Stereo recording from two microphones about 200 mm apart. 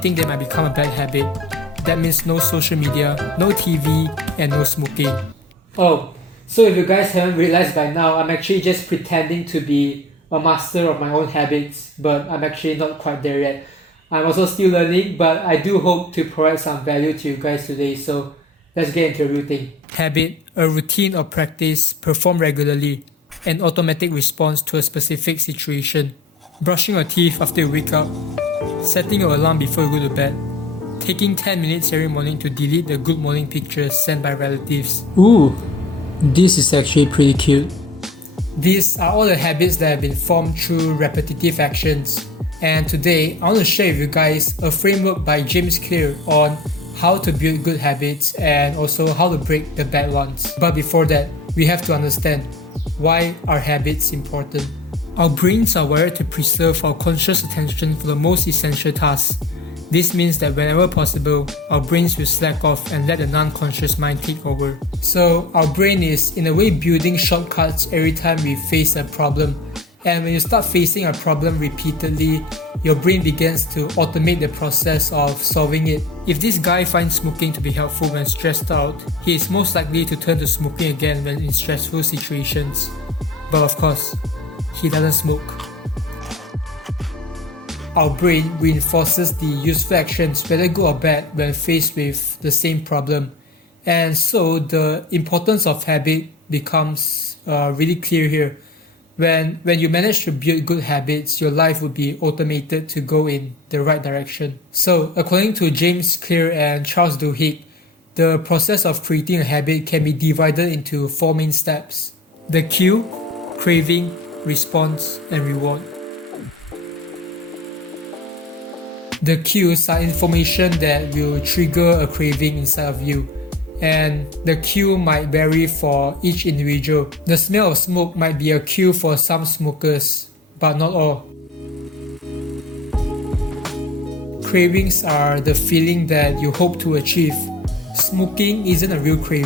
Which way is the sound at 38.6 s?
50° left (ahead or behind).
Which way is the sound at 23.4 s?
60° left (ahead or behind).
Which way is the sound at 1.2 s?
Centre (ahead or behind).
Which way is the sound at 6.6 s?
35° left (ahead or behind).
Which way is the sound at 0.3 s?
60° left (ahead or behind).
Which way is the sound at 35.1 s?
25° left (ahead or behind).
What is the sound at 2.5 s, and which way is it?
Speech, 55° left (ahead or behind).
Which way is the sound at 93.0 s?
50° left (ahead or behind).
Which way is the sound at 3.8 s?
Centre (ahead or behind).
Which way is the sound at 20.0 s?
60° left (ahead or behind).